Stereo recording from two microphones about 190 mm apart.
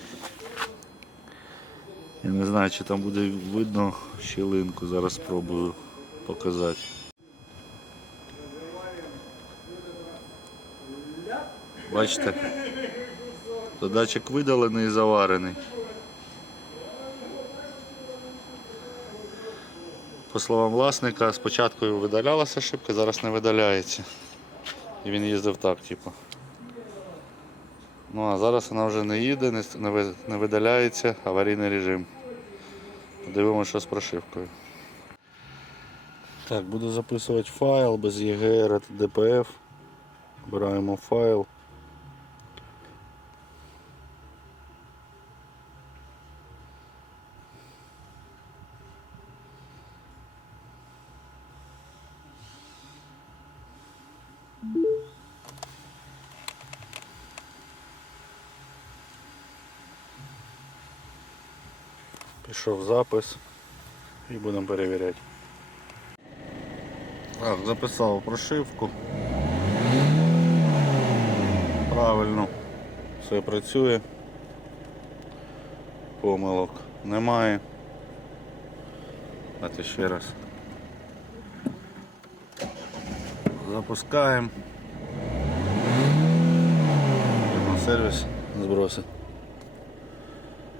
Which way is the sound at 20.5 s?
5° left (ahead or behind).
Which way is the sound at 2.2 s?
10° right (ahead or behind).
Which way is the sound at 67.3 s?
5° left (ahead or behind).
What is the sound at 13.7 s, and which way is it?
Speech, 5° left (ahead or behind).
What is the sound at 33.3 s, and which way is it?
Speech, 5° left (ahead or behind).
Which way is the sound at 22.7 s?
5° left (ahead or behind).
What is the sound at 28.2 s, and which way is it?
Speech, centre (ahead or behind).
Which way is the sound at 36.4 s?
20° left (ahead or behind).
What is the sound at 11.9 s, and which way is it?
Speech, centre (ahead or behind).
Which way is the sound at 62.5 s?
5° left (ahead or behind).